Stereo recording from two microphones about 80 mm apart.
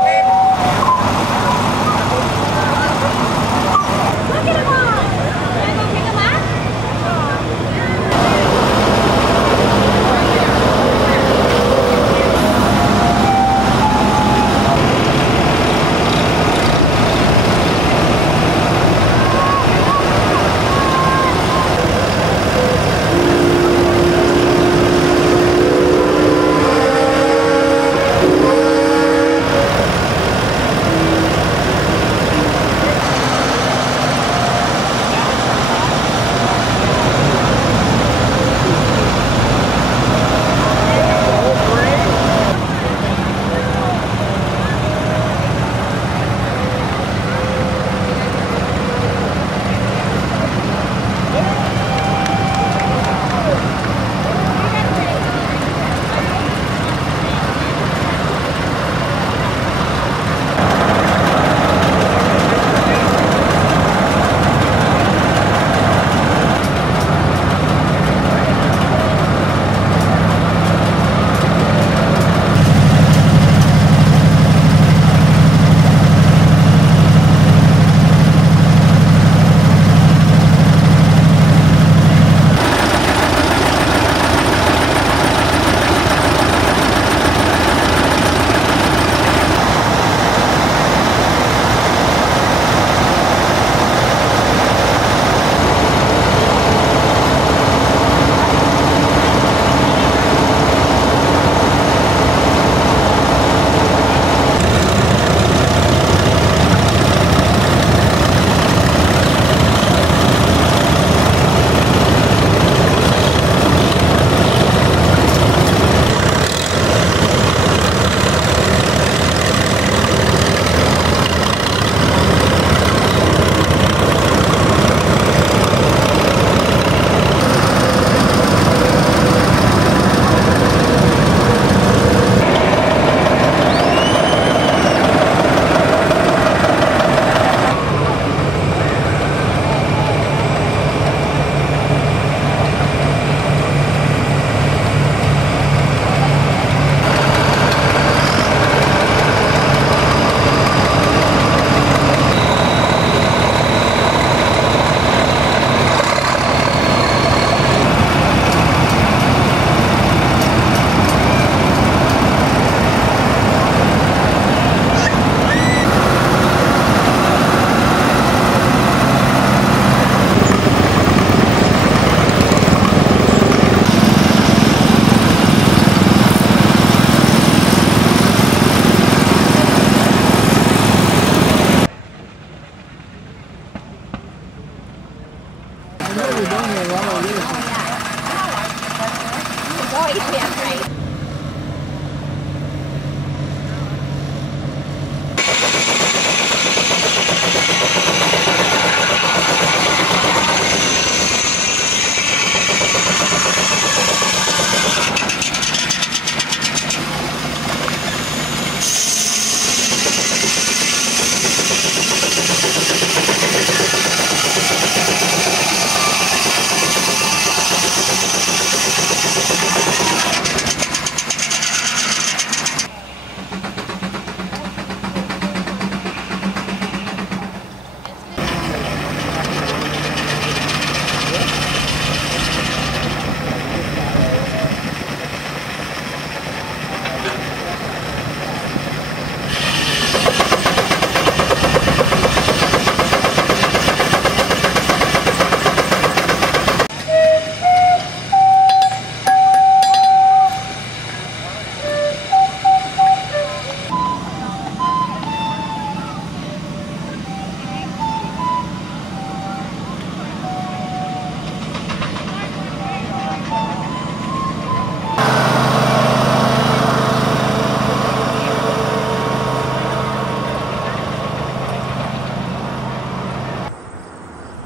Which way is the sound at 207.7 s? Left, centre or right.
Centre.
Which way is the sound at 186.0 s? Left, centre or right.
Centre.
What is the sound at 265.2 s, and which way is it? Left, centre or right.
Vehicle, centre.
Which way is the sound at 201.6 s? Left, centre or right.
Left.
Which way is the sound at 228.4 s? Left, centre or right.
Centre.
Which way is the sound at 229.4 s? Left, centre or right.
Centre.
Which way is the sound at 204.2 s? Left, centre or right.
Centre.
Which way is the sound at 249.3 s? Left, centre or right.
Centre.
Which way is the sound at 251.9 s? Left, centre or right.
Left.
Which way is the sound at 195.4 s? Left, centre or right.
Centre.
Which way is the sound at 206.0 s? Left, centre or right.
Centre.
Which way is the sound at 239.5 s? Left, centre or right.
Centre.